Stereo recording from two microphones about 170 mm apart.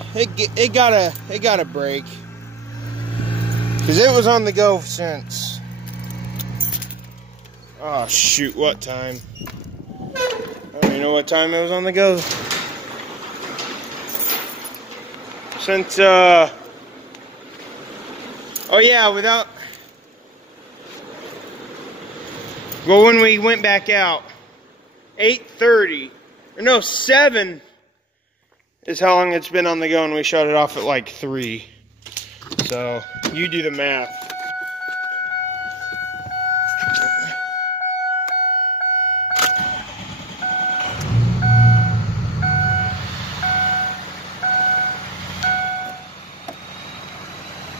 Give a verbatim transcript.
it it got a it got a break because it was on the go since. Oh shoot! What time? I don't even know what time it was on the go. Since uh. Oh yeah, without. Well, when we went back out, eight thirty or no seven is how long it's been on the go, and we shut it off at like three. So you do the math.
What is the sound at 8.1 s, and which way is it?
Speech, 55° right (ahead or behind).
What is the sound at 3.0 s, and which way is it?
Vehicle, 25° left (ahead or behind).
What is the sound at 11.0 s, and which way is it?
Speech, 35° right (ahead or behind).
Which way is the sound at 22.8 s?
25° left (ahead or behind).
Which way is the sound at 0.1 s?
35° right (ahead or behind).